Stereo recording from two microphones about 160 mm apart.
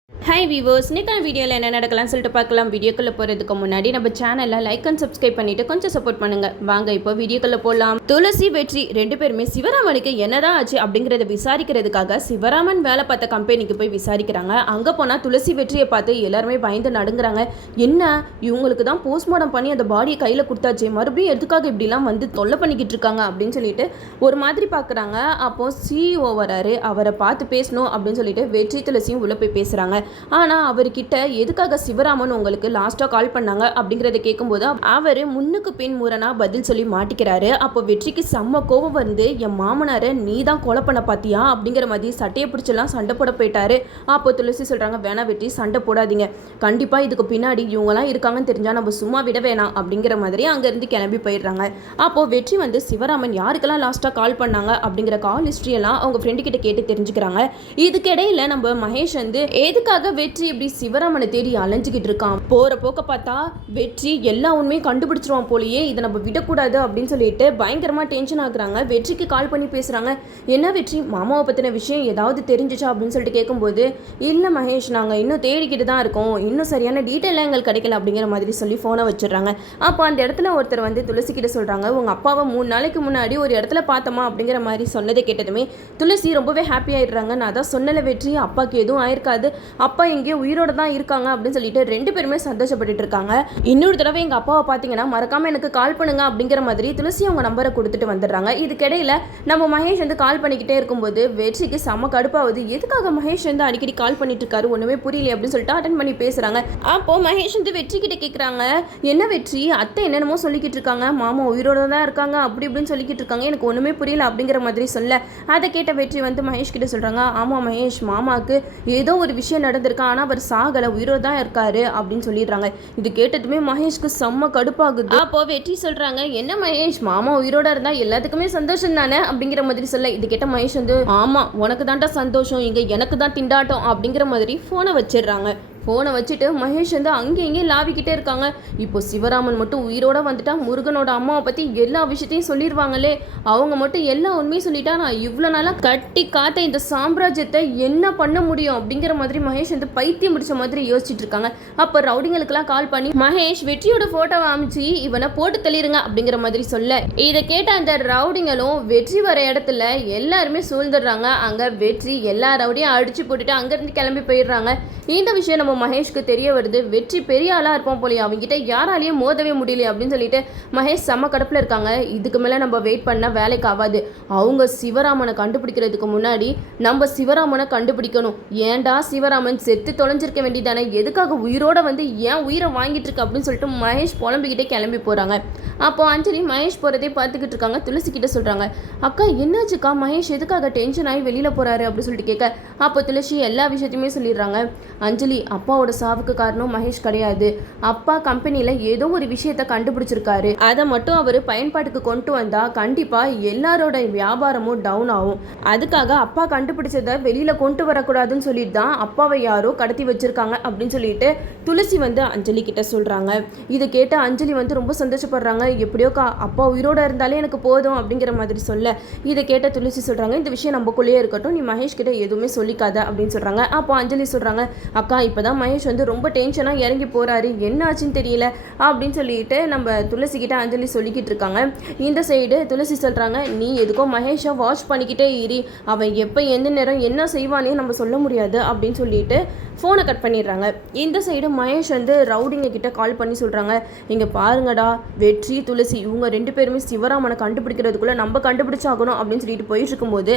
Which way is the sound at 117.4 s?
15° right (ahead or behind).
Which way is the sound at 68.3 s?
30° right (ahead or behind).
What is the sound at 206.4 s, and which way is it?
A woman's voice, 15° right (ahead or behind).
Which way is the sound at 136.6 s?
20° right (ahead or behind).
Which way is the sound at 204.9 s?
20° right (ahead or behind).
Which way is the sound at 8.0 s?
45° right (ahead or behind).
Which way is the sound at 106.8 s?
45° right (ahead or behind).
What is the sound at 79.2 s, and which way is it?
A woman's voice, 35° right (ahead or behind).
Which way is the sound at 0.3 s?
40° right (ahead or behind).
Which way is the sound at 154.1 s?
15° right (ahead or behind).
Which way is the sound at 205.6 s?
35° right (ahead or behind).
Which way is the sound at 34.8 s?
40° right (ahead or behind).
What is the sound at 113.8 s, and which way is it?
A woman's voice, 20° right (ahead or behind).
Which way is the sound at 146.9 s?
20° right (ahead or behind).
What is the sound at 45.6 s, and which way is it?
A woman's voice, 30° right (ahead or behind).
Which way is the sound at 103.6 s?
30° right (ahead or behind).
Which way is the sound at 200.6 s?
30° right (ahead or behind).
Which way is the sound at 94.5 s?
20° right (ahead or behind).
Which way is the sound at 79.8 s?
10° right (ahead or behind).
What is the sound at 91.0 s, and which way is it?
A woman's voice, 20° right (ahead or behind).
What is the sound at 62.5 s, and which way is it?
A woman's voice, 35° right (ahead or behind).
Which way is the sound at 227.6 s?
20° right (ahead or behind).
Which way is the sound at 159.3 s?
20° right (ahead or behind).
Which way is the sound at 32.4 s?
30° right (ahead or behind).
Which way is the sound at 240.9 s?
40° right (ahead or behind).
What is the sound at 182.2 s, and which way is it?
A woman's voice, 20° right (ahead or behind).